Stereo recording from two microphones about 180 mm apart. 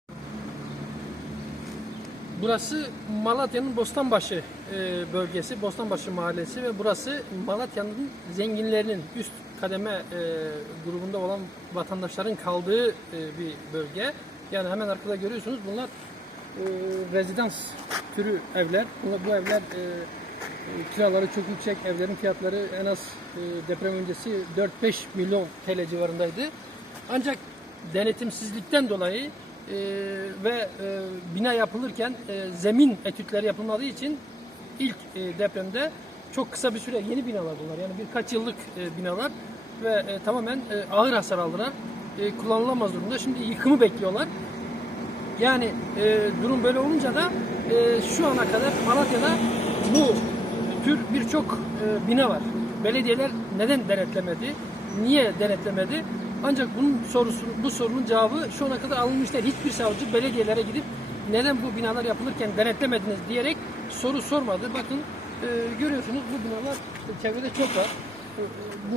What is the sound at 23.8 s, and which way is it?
Speech, 55° right (ahead or behind).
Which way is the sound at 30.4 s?
10° left (ahead or behind).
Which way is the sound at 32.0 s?
10° left (ahead or behind).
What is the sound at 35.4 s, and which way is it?
Speech, 10° left (ahead or behind).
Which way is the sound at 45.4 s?
15° right (ahead or behind).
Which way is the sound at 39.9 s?
10° left (ahead or behind).